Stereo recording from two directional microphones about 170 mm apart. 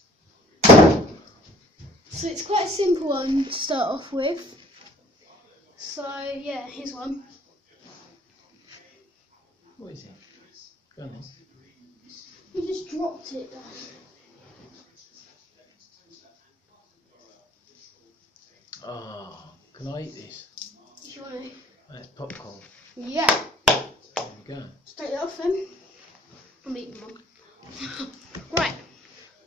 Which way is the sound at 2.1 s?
40° right (ahead or behind).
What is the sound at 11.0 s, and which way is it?
Speech, 20° left (ahead or behind).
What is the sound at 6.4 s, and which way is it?
A woman's voice, 5° right (ahead or behind).